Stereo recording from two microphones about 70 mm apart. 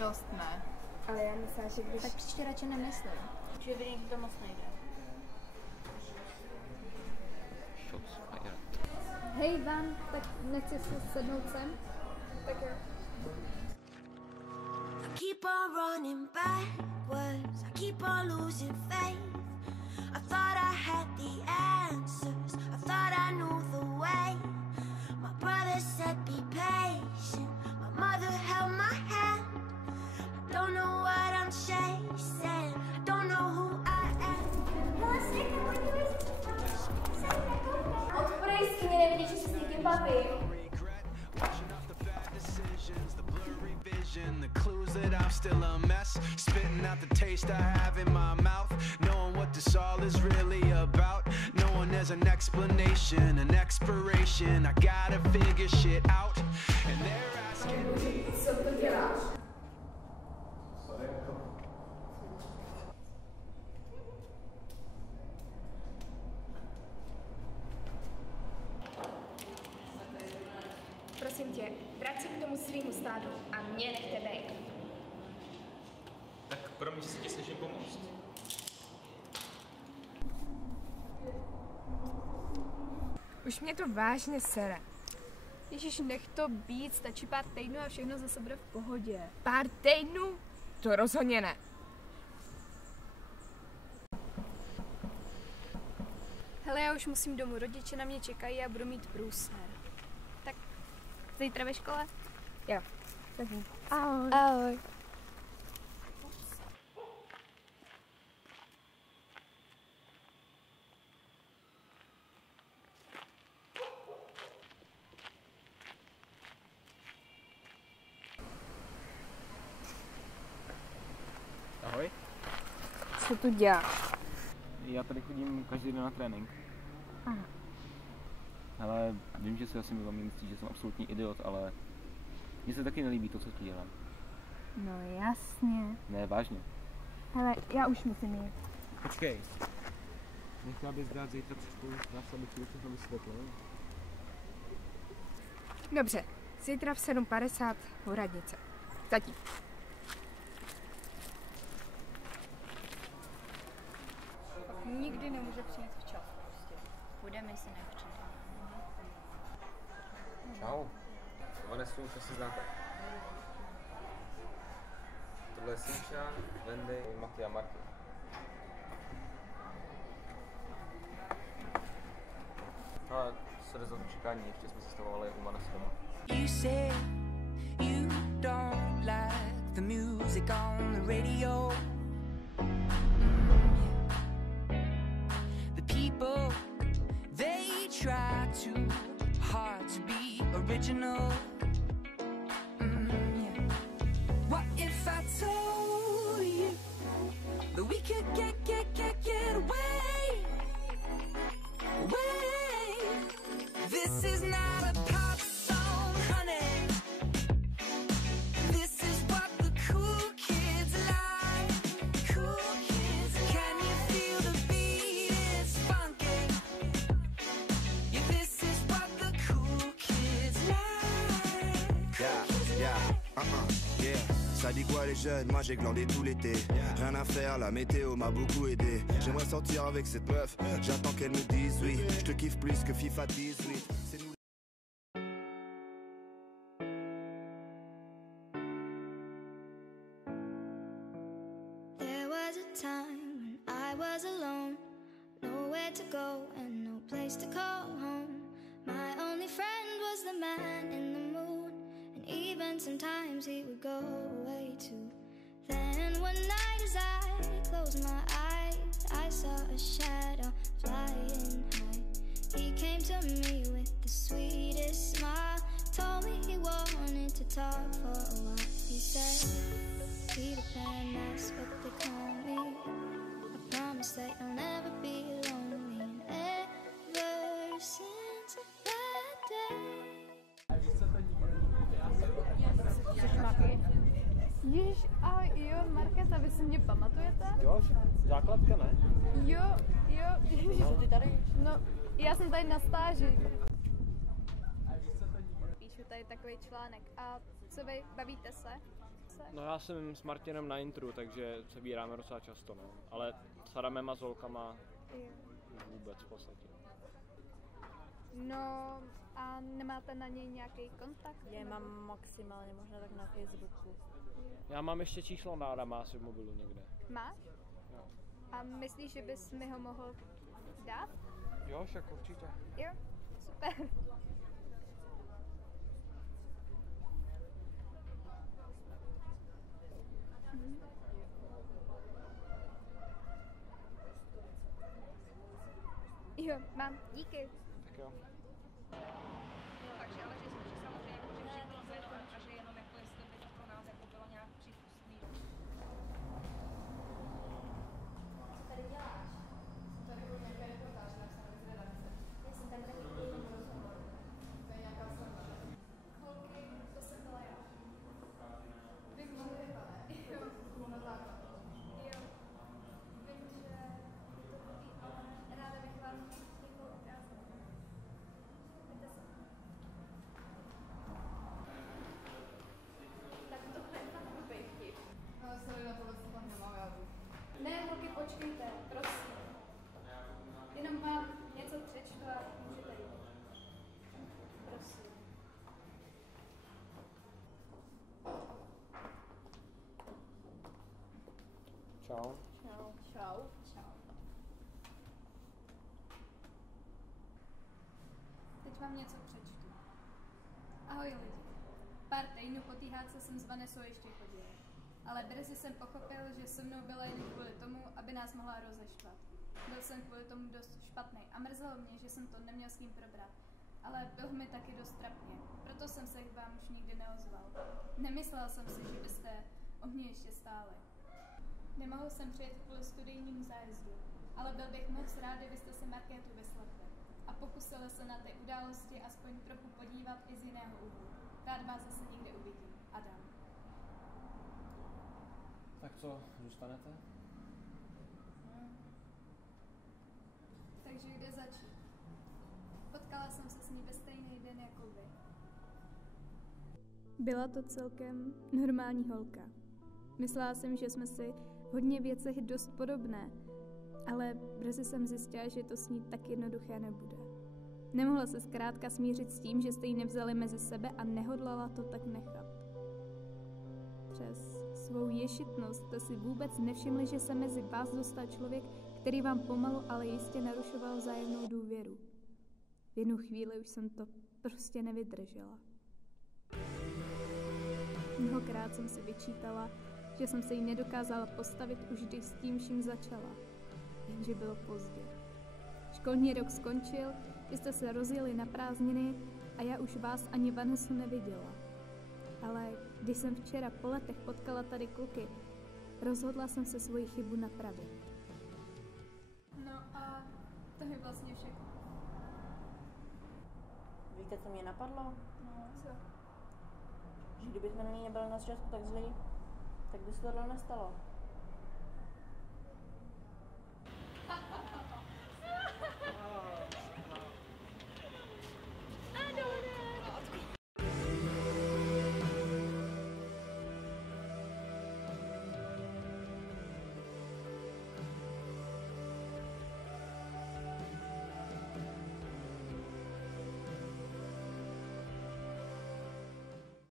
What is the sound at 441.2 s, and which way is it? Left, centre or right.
A woman's voice, right.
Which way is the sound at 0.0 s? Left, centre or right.
Left.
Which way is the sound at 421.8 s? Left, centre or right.
Right.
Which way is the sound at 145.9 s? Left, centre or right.
Centre.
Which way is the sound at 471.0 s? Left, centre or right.
Centre.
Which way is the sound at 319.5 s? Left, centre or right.
Left.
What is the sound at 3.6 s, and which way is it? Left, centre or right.
A woman's voice, left.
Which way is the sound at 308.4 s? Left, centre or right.
Left.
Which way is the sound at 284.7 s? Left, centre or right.
Left.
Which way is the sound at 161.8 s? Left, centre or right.
Centre.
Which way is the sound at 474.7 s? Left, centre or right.
Centre.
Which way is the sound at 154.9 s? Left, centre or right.
Centre.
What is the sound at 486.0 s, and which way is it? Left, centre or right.
A woman's voice, centre.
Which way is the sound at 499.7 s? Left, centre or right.
Right.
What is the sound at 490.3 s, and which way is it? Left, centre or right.
Speech, centre.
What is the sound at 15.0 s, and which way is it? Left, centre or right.
Music, centre.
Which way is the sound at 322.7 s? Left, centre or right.
Left.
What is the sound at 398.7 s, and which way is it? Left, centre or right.
A woman's voice, right.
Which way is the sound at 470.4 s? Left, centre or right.
Centre.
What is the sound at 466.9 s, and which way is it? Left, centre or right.
A woman's voice, centre.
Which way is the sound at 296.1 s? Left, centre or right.
Left.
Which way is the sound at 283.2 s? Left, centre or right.
Left.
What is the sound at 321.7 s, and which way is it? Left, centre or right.
A man's voice, centre.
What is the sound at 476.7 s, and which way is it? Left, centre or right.
Music, centre.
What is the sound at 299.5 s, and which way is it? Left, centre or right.
Speech, centre.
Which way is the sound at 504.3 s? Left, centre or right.
Centre.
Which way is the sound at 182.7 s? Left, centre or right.
Centre.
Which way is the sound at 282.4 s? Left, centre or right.
Centre.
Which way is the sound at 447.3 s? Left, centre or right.
Centre.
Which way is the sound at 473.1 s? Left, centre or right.
Centre.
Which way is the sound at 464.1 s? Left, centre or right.
Centre.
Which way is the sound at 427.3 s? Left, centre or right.
Right.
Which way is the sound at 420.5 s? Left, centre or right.
Right.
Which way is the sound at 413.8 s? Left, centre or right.
Right.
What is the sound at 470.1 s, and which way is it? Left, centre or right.
Speech, centre.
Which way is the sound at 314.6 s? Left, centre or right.
Centre.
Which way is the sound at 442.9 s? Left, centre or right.
Right.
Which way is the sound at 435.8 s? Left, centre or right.
Left.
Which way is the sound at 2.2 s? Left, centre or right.
Left.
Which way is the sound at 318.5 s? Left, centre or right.
Left.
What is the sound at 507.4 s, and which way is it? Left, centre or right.
A woman's voice, centre.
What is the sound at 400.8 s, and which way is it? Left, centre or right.
A woman's voice, right.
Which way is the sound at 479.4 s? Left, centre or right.
Centre.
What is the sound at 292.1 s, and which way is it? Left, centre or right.
A woman's voice, left.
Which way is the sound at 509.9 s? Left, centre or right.
Centre.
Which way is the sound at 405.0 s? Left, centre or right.
Right.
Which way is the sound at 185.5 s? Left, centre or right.
Centre.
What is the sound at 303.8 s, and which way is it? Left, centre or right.
A man's voice, centre.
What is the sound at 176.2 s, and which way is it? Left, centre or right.
Music, centre.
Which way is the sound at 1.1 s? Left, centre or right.
Right.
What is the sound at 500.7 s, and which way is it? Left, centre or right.
A woman's voice, right.